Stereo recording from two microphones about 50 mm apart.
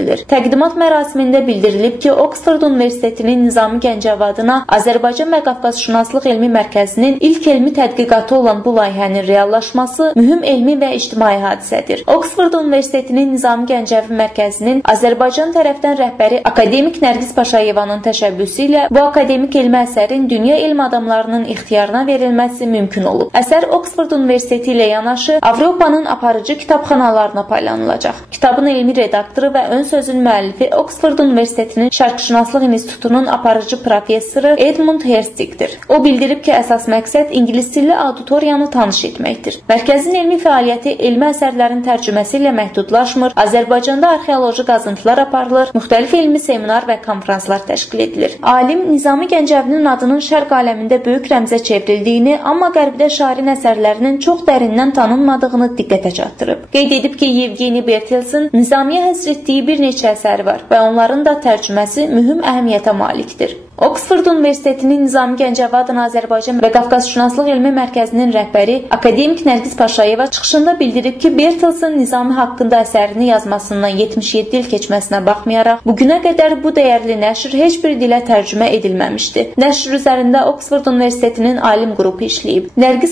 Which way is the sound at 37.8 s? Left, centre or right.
Right.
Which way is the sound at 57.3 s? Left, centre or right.
Right.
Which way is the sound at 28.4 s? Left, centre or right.
Right.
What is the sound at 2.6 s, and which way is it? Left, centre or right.
A woman's voice, right.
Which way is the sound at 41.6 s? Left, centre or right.
Right.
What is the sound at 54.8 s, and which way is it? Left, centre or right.
A woman's voice, right.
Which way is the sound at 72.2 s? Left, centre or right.
Centre.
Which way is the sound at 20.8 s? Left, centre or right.
Right.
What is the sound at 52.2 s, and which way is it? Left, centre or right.
A woman's voice, right.